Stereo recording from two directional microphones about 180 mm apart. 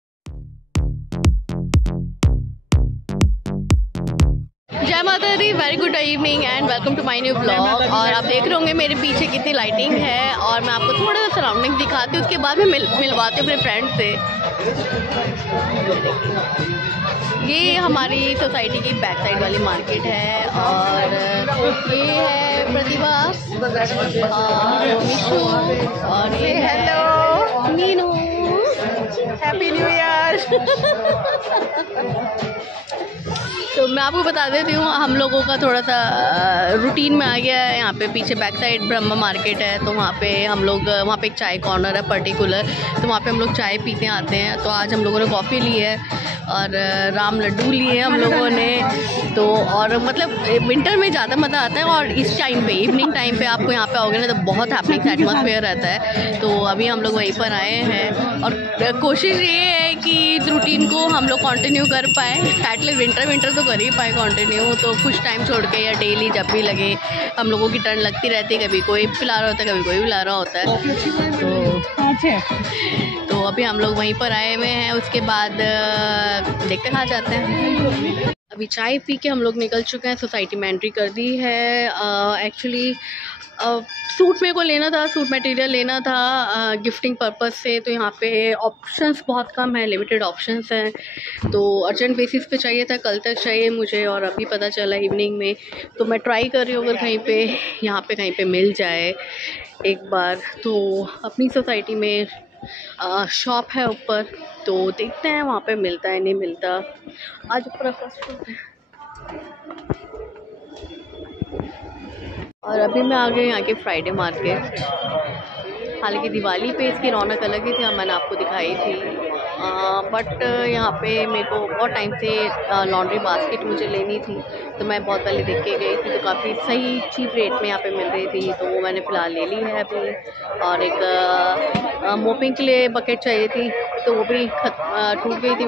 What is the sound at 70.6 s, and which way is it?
Speech, 75° right (ahead or behind).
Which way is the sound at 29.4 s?
15° right (ahead or behind).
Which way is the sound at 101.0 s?
30° right (ahead or behind).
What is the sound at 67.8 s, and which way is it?
Music, 5° right (ahead or behind).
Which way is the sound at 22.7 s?
20° left (ahead or behind).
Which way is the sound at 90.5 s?
10° right (ahead or behind).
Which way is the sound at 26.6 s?
35° left (ahead or behind).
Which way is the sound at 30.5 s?
40° left (ahead or behind).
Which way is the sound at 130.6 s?
Centre (ahead or behind).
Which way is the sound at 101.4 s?
10° right (ahead or behind).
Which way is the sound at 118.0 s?
Centre (ahead or behind).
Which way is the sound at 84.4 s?
5° right (ahead or behind).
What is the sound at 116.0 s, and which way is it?
A woman's voice, 5° left (ahead or behind).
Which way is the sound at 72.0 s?
50° left (ahead or behind).